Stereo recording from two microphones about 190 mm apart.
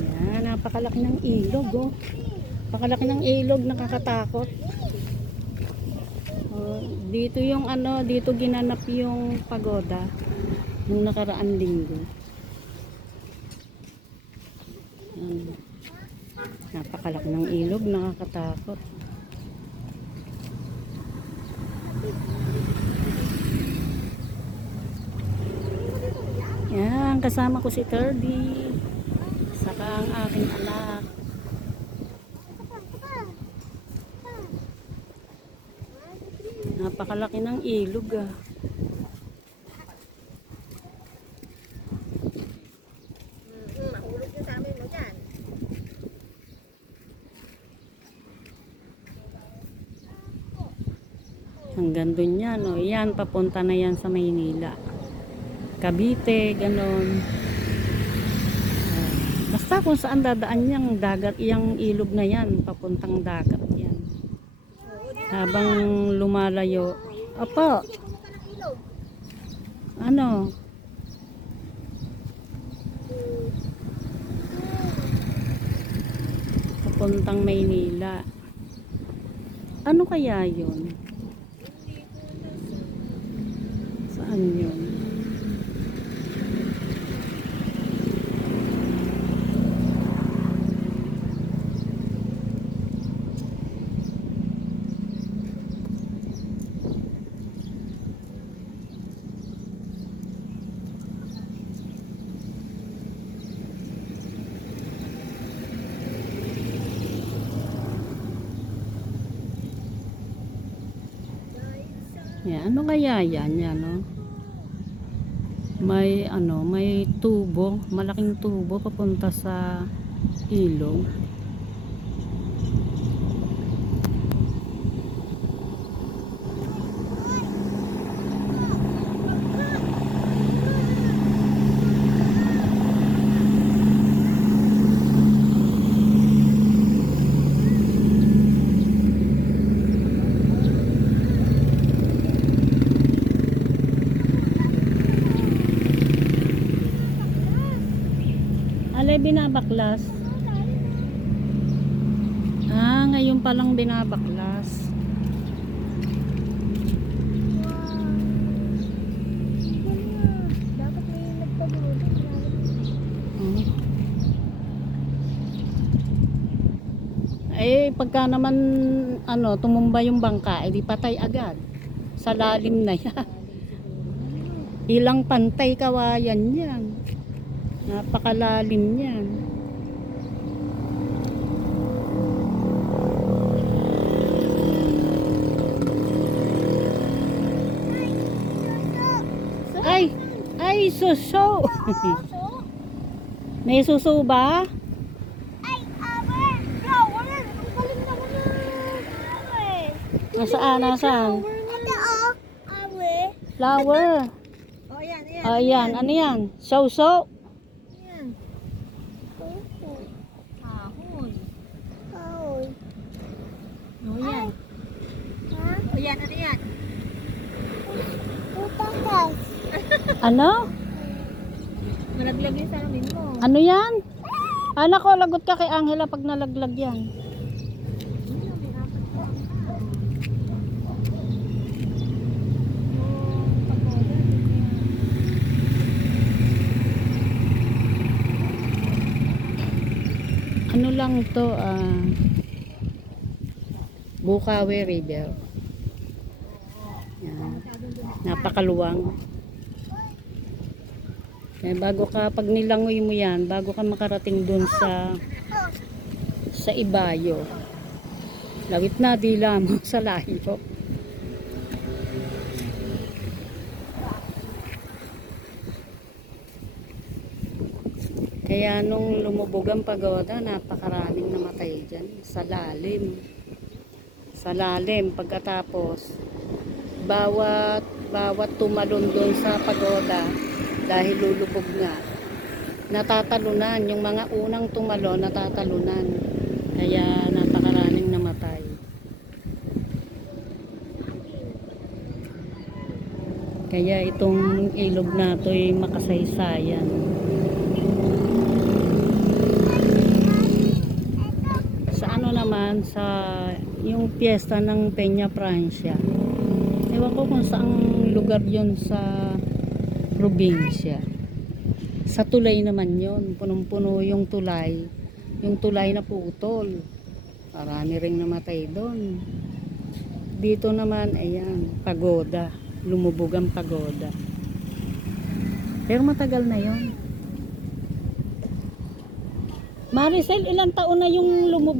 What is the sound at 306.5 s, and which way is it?
Vehicle, 30° right (ahead or behind).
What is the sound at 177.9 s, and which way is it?
Speech, 10° right (ahead or behind).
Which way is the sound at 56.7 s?
60° left (ahead or behind).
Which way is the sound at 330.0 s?
25° right (ahead or behind).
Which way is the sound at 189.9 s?
Centre (ahead or behind).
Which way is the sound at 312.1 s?
20° right (ahead or behind).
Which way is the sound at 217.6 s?
70° right (ahead or behind).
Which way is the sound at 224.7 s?
5° left (ahead or behind).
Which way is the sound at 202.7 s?
25° right (ahead or behind).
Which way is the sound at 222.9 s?
Centre (ahead or behind).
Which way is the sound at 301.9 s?
5° right (ahead or behind).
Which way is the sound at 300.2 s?
45° right (ahead or behind).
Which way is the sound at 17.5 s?
10° right (ahead or behind).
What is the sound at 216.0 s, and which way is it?
Speech, 55° right (ahead or behind).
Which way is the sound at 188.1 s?
60° right (ahead or behind).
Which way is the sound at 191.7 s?
15° left (ahead or behind).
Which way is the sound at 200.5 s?
5° right (ahead or behind).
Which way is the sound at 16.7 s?
10° right (ahead or behind).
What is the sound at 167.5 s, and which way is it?
Speech, centre (ahead or behind).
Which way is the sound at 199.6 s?
35° right (ahead or behind).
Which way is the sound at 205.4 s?
5° left (ahead or behind).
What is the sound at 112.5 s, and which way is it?
Speech, centre (ahead or behind).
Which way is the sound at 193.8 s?
Centre (ahead or behind).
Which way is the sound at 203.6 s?
5° left (ahead or behind).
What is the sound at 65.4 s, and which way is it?
Speech, 35° right (ahead or behind).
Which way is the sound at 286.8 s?
25° right (ahead or behind).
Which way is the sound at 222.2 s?
60° right (ahead or behind).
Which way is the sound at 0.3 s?
10° right (ahead or behind).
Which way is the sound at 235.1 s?
70° right (ahead or behind).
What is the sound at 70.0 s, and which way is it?
Speech, centre (ahead or behind).